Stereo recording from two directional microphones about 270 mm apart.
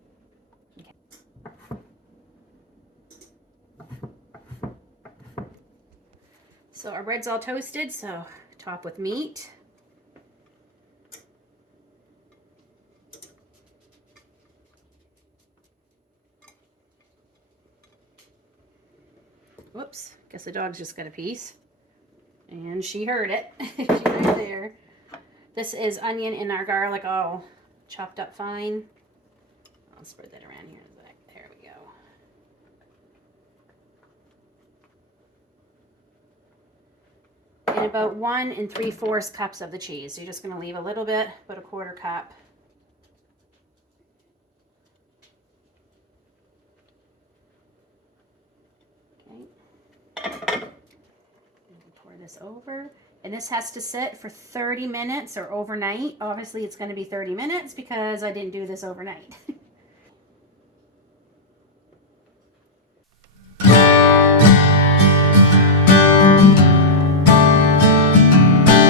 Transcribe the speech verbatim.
Okay. So our bread's all toasted, so top with meat. Whoops, guess the dog's just got a piece. And she heard it. She's right there. This is onion and our garlic all chopped up fine. I'll spread that around here in a sec. There we go. And about one and three-fourths cups of the cheese. So you're just going to leave a little bit, about a quarter cup. Okay. Pour this over. And this has to sit for thirty minutes or overnight. Obviously, it's going to be thirty minutes because I didn't do this overnight.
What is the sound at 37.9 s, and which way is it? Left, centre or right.
A woman's voice, centre.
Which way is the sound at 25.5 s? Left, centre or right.
Centre.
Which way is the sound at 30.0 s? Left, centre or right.
Centre.